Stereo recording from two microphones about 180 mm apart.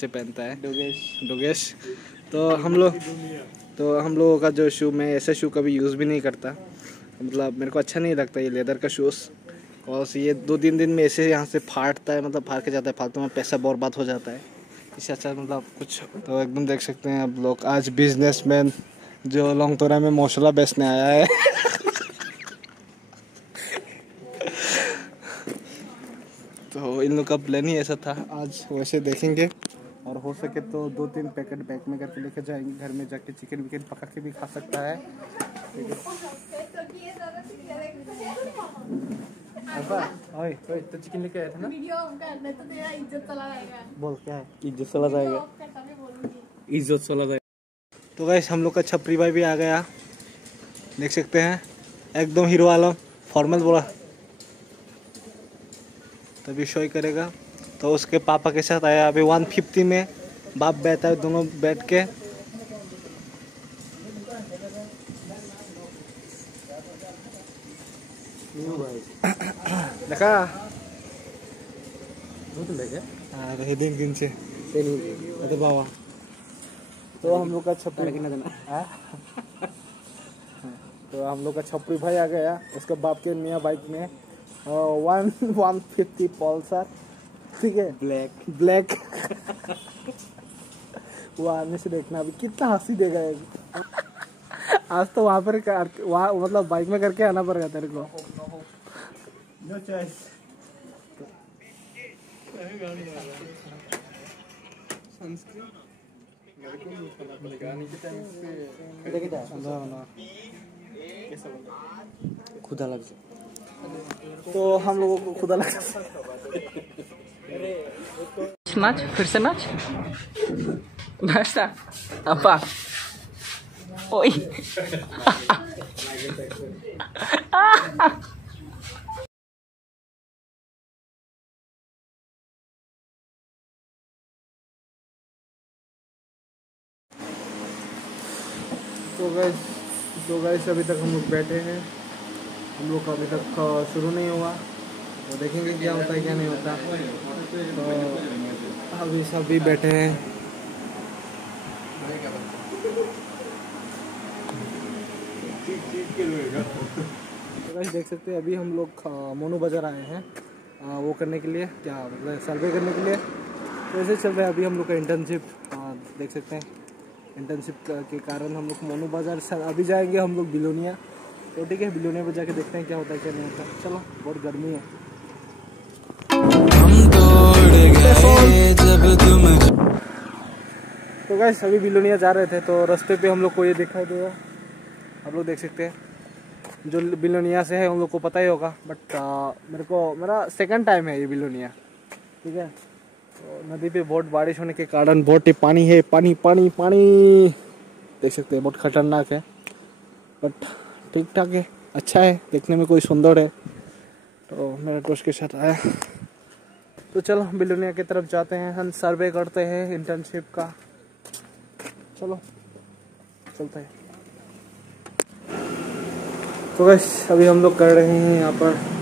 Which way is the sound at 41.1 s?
15° left (ahead or behind).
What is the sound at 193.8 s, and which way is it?
Speech, 10° right (ahead or behind).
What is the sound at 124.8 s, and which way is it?
Speech, 15° left (ahead or behind).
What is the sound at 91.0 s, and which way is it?
Speech, 20° right (ahead or behind).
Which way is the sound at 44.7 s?
25° left (ahead or behind).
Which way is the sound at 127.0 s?
10° right (ahead or behind).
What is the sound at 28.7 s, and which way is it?
Speech, 55° right (ahead or behind).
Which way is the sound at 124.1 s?
Centre (ahead or behind).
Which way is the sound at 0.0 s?
Centre (ahead or behind).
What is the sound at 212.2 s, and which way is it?
Speech, 25° right (ahead or behind).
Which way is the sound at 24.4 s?
10° right (ahead or behind).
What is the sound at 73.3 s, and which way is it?
Speech, 25° right (ahead or behind).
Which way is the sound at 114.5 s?
20° right (ahead or behind).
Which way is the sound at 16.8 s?
25° right (ahead or behind).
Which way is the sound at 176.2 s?
Centre (ahead or behind).